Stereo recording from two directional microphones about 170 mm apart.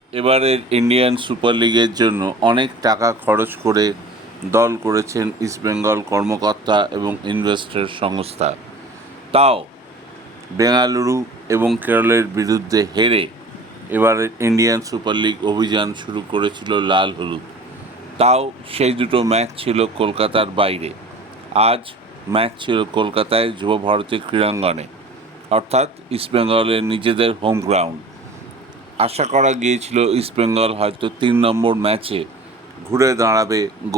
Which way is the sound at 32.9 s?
20° right (ahead or behind).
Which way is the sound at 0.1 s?
35° right (ahead or behind).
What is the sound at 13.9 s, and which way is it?
Speech, 15° right (ahead or behind).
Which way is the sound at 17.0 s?
30° right (ahead or behind).